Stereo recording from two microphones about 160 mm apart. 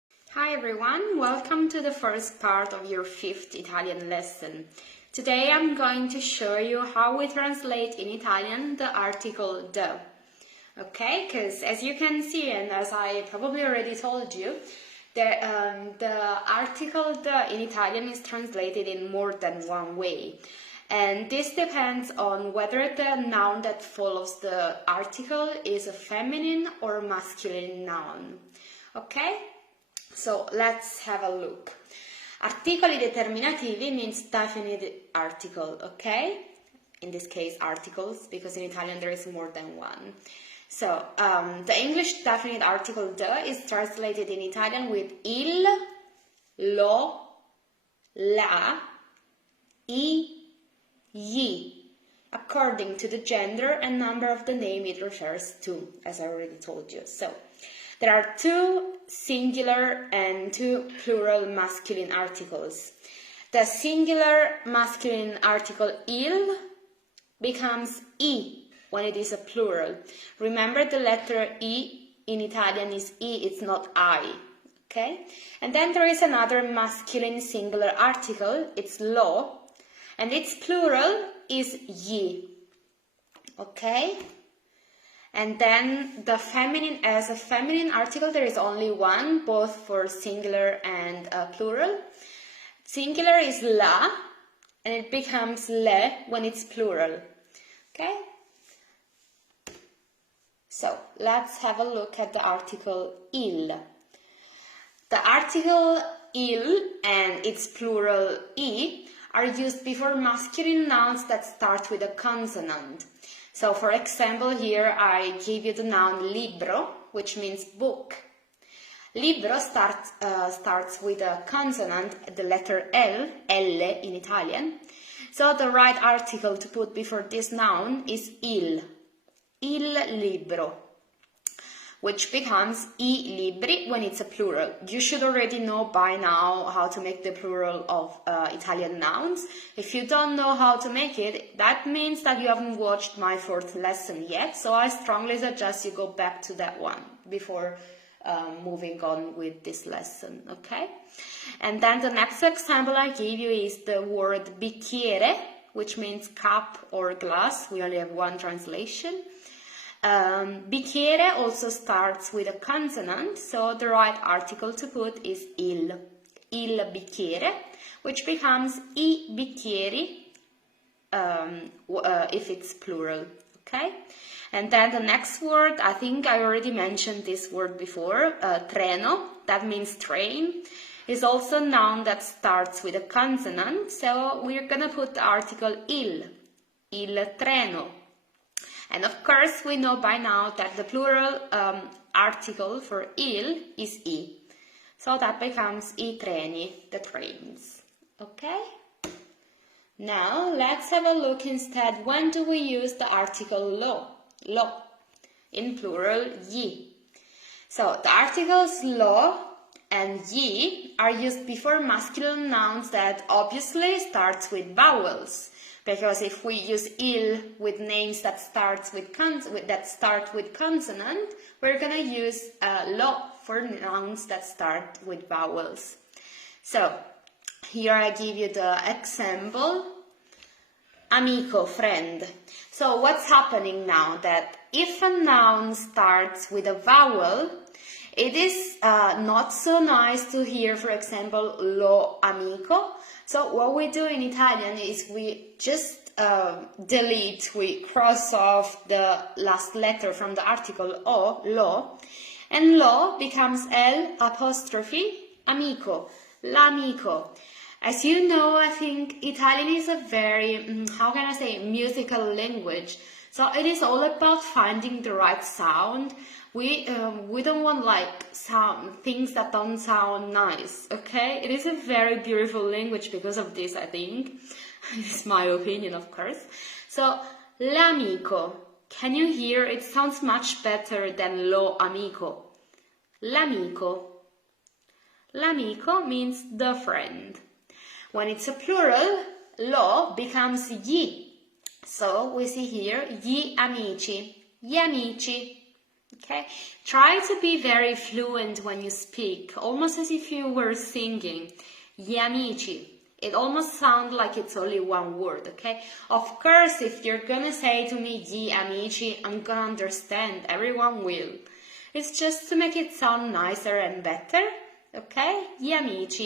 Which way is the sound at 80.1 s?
40° left (ahead or behind).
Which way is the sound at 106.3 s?
40° left (ahead or behind).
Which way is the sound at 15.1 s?
40° left (ahead or behind).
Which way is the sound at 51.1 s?
45° left (ahead or behind).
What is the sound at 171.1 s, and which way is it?
A woman's voice, 40° left (ahead or behind).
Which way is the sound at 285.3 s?
40° left (ahead or behind).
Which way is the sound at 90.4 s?
45° left (ahead or behind).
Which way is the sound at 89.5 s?
45° left (ahead or behind).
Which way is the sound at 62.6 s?
40° left (ahead or behind).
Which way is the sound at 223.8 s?
50° left (ahead or behind).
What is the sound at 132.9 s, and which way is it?
A woman's voice, 45° left (ahead or behind).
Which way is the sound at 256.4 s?
45° left (ahead or behind).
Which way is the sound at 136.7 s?
45° left (ahead or behind).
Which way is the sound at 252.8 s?
45° left (ahead or behind).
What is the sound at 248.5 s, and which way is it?
A woman's voice, 45° left (ahead or behind).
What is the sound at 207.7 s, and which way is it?
A woman's voice, 45° left (ahead or behind).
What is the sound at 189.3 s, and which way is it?
A woman's voice, 40° left (ahead or behind).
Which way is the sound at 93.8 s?
40° left (ahead or behind).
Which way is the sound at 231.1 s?
40° left (ahead or behind).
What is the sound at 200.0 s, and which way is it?
A woman's voice, 45° left (ahead or behind).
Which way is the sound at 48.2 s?
40° left (ahead or behind).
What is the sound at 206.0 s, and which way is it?
A woman's voice, 40° left (ahead or behind).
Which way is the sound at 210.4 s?
40° left (ahead or behind).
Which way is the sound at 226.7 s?
50° left (ahead or behind).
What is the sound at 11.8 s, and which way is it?
A woman's voice, 35° left (ahead or behind).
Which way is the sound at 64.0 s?
40° left (ahead or behind).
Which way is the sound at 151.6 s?
45° left (ahead or behind).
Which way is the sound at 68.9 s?
40° left (ahead or behind).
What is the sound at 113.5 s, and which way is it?
A woman's voice, 45° left (ahead or behind).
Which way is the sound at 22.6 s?
40° left (ahead or behind).